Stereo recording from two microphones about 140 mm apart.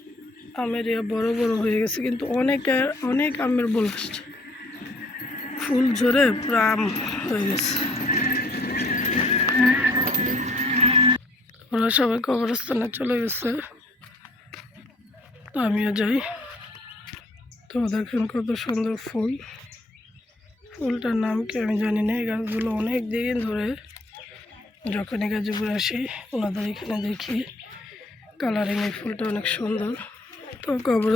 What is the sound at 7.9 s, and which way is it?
Horse, 55° left (ahead or behind).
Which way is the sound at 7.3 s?
15° left (ahead or behind).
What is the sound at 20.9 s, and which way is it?
Speech, centre (ahead or behind).